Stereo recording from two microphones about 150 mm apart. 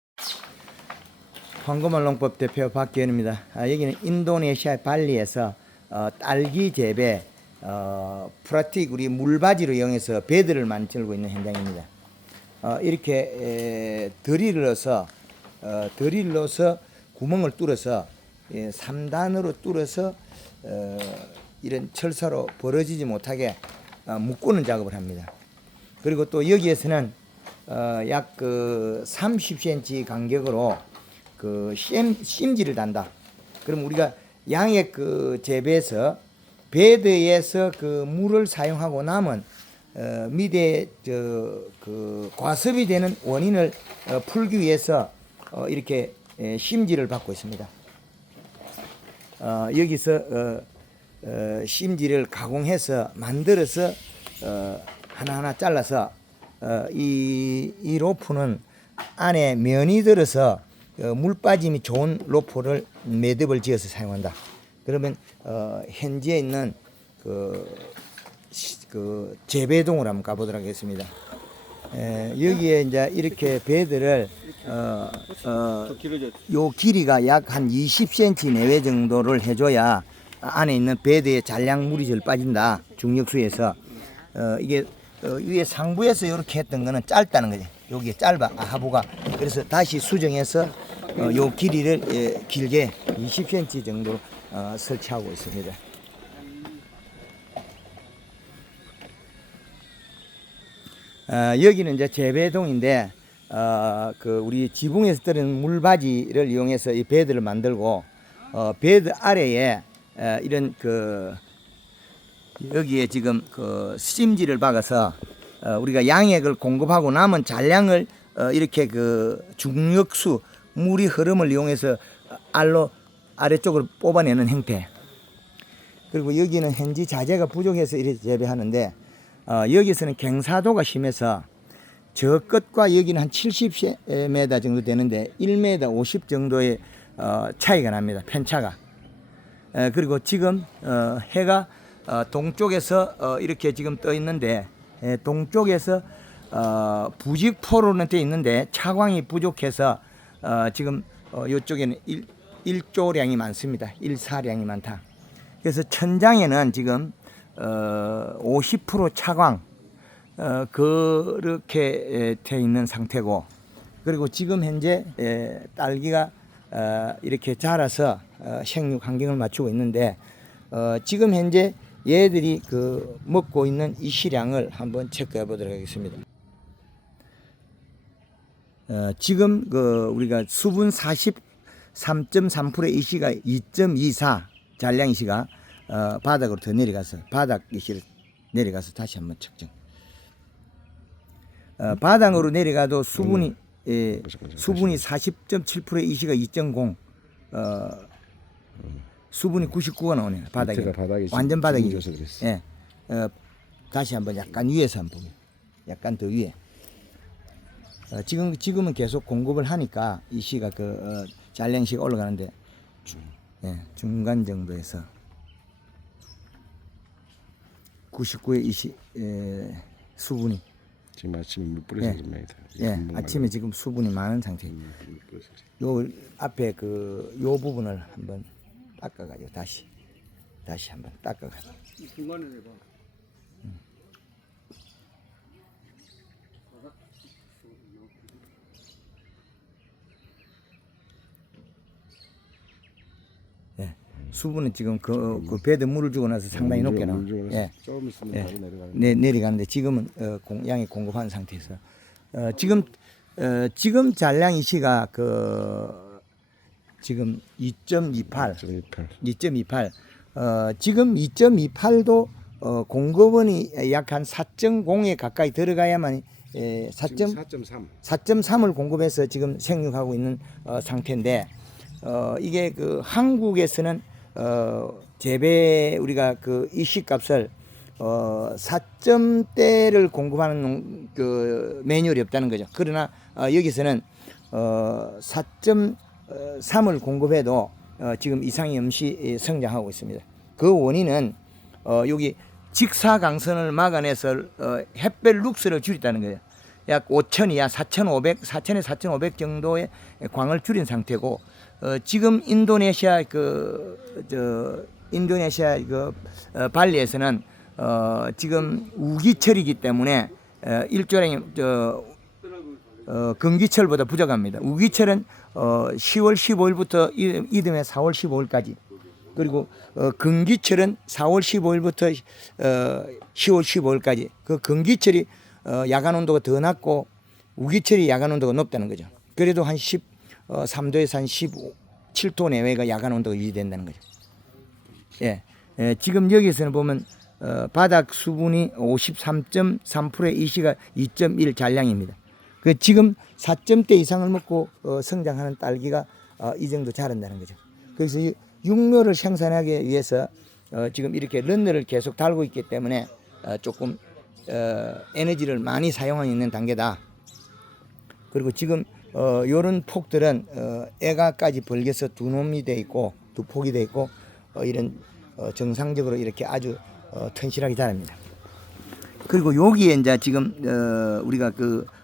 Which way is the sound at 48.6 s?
65° right (ahead or behind).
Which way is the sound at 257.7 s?
30° left (ahead or behind).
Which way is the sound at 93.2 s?
15° left (ahead or behind).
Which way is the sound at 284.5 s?
15° left (ahead or behind).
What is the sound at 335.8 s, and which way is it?
Speech, 15° left (ahead or behind).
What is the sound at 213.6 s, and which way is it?
Speech, 20° left (ahead or behind).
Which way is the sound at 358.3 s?
10° left (ahead or behind).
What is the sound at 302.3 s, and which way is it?
Speech, 5° left (ahead or behind).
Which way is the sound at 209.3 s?
35° left (ahead or behind).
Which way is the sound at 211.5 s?
35° left (ahead or behind).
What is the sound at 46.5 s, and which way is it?
Speech, 10° right (ahead or behind).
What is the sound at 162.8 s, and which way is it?
Speech, 15° left (ahead or behind).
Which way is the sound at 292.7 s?
15° left (ahead or behind).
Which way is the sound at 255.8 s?
20° right (ahead or behind).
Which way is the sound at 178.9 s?
35° left (ahead or behind).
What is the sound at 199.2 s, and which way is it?
Speech, 15° left (ahead or behind).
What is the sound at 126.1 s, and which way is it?
A man's voice, 20° left (ahead or behind).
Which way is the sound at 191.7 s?
15° left (ahead or behind).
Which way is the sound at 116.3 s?
5° right (ahead or behind).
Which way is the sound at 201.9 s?
90° left.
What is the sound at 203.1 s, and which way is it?
Speech, 25° left (ahead or behind).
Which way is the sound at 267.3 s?
90° left.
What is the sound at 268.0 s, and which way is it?
Speech, 20° left (ahead or behind).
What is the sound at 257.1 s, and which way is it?
Speech, 55° left (ahead or behind).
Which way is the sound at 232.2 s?
65° left (ahead or behind).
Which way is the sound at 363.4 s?
20° left (ahead or behind).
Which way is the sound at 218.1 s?
20° left (ahead or behind).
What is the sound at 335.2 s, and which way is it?
Speech, 5° right (ahead or behind).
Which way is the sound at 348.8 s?
25° left (ahead or behind).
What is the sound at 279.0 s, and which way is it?
Speech, 20° left (ahead or behind).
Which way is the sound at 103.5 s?
15° left (ahead or behind).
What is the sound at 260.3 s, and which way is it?
Speech, 20° left (ahead or behind).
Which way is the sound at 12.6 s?
15° right (ahead or behind).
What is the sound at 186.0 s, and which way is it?
Speech, 20° left (ahead or behind).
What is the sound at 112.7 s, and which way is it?
Speech, 5° left (ahead or behind).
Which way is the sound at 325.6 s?
Centre (ahead or behind).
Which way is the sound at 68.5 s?
Centre (ahead or behind).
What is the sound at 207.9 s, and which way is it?
Speech, 25° left (ahead or behind).